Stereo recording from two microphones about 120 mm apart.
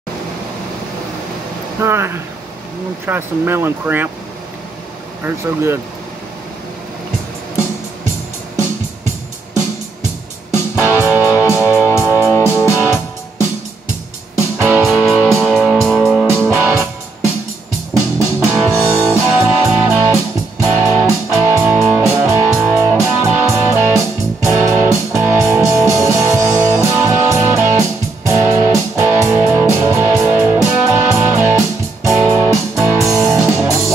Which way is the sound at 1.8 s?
20° right (ahead or behind).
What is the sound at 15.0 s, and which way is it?
Music, centre (ahead or behind).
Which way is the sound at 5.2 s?
20° right (ahead or behind).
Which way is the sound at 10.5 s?
25° left (ahead or behind).